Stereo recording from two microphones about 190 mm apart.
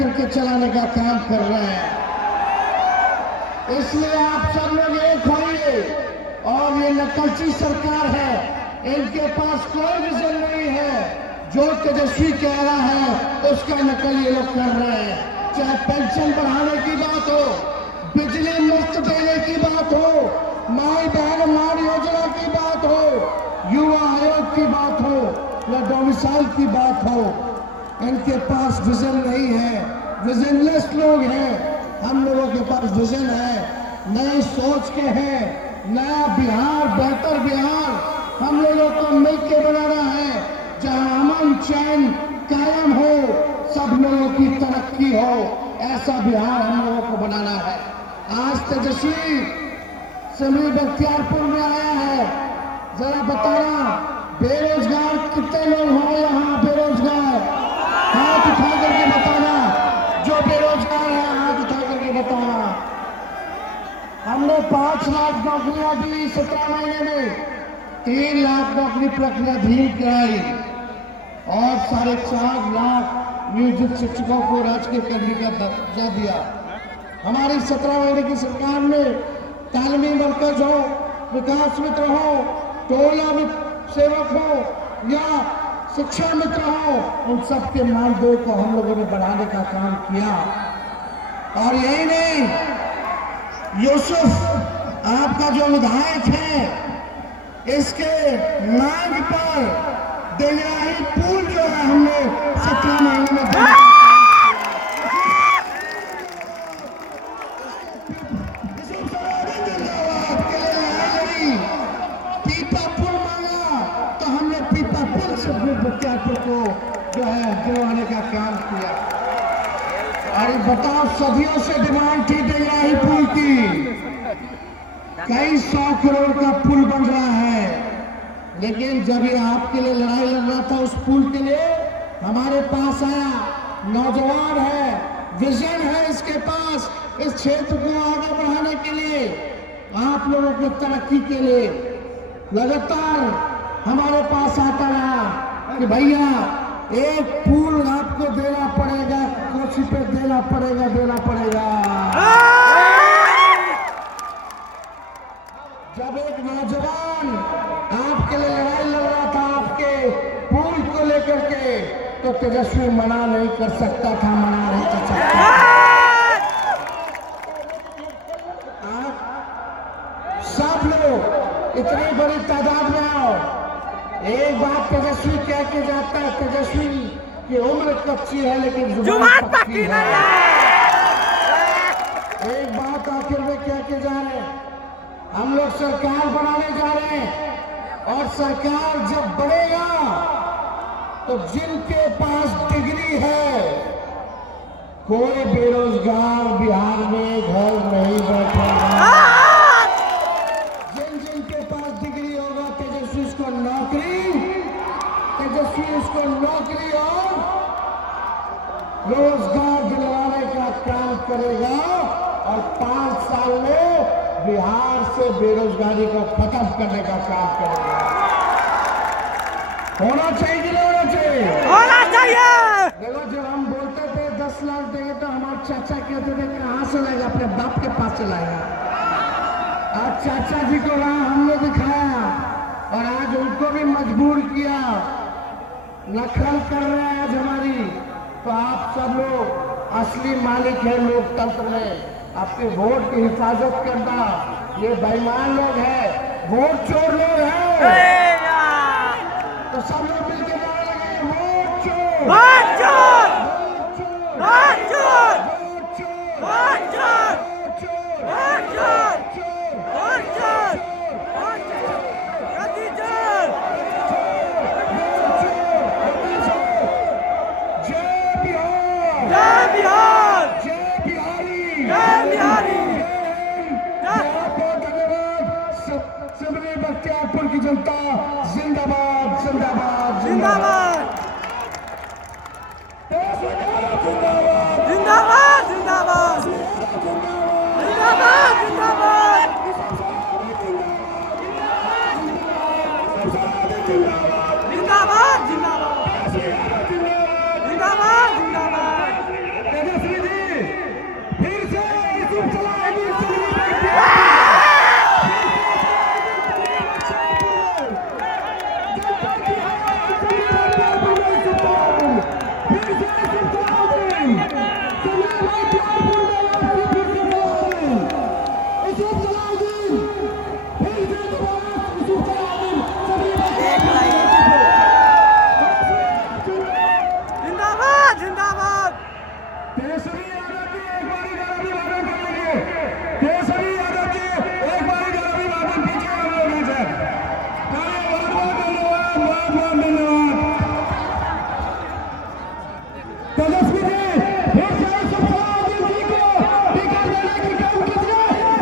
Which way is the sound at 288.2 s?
5° left (ahead or behind).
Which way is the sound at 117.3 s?
60° left (ahead or behind).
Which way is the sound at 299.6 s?
55° left (ahead or behind).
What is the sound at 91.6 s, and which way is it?
A man's voice, 60° left (ahead or behind).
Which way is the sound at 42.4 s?
45° left (ahead or behind).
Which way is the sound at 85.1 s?
60° left (ahead or behind).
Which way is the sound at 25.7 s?
60° left (ahead or behind).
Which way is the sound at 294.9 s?
15° left (ahead or behind).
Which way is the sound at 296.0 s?
60° left (ahead or behind).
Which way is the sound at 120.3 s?
60° left (ahead or behind).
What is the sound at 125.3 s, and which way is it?
Speech, 60° left (ahead or behind).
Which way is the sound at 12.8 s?
45° left (ahead or behind).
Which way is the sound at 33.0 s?
35° left (ahead or behind).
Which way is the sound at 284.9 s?
15° left (ahead or behind).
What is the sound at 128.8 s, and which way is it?
Speech, 60° left (ahead or behind).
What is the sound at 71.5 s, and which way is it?
A man's voice, 50° left (ahead or behind).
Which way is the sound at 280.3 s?
Centre (ahead or behind).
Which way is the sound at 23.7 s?
60° left (ahead or behind).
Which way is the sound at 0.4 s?
50° left (ahead or behind).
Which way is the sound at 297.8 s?
15° left (ahead or behind).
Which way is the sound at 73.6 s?
55° left (ahead or behind).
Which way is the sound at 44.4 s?
20° left (ahead or behind).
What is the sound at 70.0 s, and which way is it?
A man's voice, 45° left (ahead or behind).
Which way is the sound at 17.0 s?
45° left (ahead or behind).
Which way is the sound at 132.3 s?
60° left (ahead or behind).